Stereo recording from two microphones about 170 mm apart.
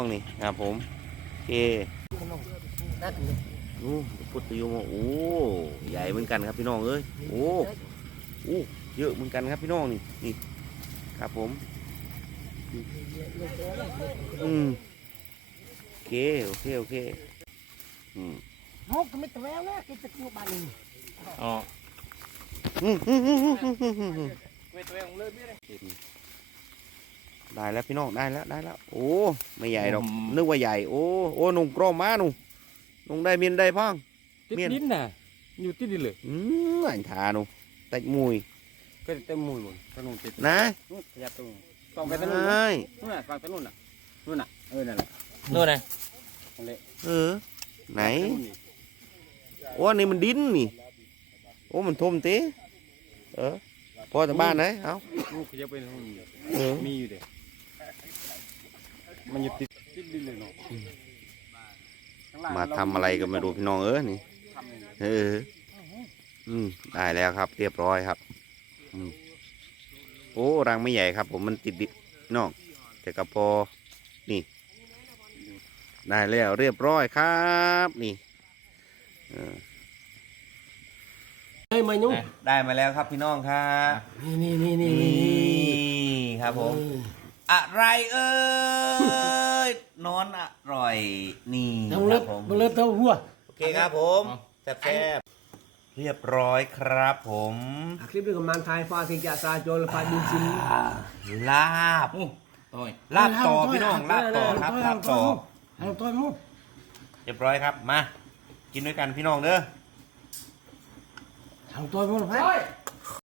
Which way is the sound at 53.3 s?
25° right (ahead or behind).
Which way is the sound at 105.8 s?
60° right (ahead or behind).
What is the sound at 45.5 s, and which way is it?
Speech, 35° right (ahead or behind).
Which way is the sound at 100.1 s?
15° left (ahead or behind).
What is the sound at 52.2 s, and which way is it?
Speech, 35° right (ahead or behind).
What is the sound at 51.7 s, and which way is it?
Speech, 25° right (ahead or behind).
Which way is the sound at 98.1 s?
15° right (ahead or behind).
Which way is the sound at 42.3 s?
Centre (ahead or behind).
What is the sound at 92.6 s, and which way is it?
A man's voice, 40° right (ahead or behind).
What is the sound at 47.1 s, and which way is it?
Speech, 30° right (ahead or behind).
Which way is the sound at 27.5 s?
5° right (ahead or behind).